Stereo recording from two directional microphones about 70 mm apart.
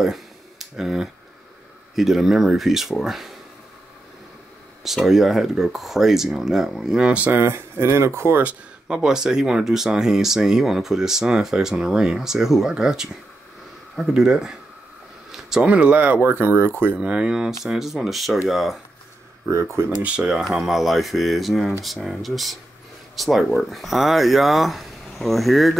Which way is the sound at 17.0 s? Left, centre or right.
Centre.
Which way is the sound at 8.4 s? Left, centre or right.
Centre.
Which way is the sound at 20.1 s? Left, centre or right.
Centre.